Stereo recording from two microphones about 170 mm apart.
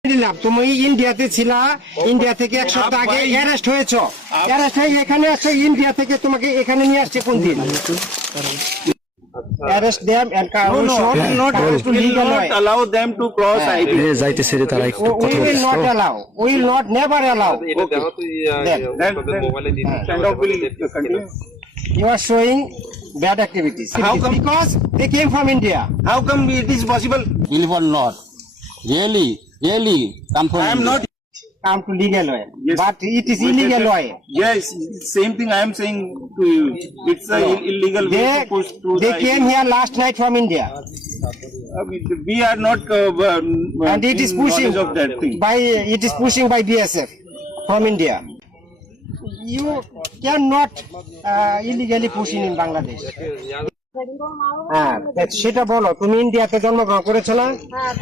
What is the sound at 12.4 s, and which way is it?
Speech, 5° right (ahead or behind).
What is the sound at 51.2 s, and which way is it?
A man's voice, 20° right (ahead or behind).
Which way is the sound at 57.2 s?
45° right (ahead or behind).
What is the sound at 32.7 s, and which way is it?
Speech, 20° right (ahead or behind).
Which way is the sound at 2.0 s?
90° right.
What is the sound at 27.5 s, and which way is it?
Speech, 20° right (ahead or behind).